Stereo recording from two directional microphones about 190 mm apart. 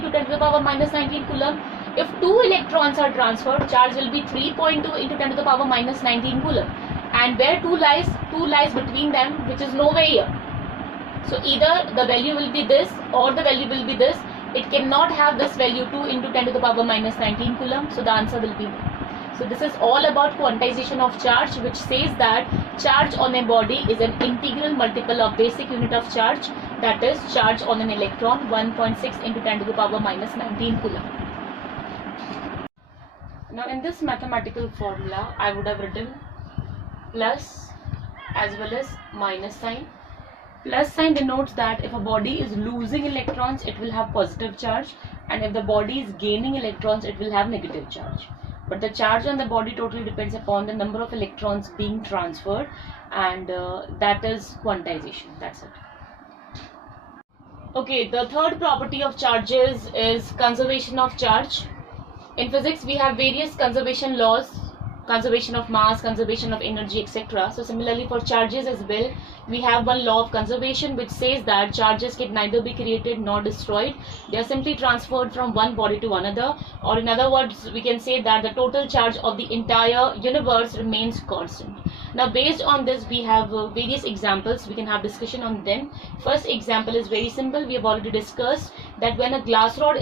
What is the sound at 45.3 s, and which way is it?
Speech, 15° left (ahead or behind).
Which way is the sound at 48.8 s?
15° left (ahead or behind).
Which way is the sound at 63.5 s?
20° left (ahead or behind).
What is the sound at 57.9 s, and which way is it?
A woman's voice, 20° left (ahead or behind).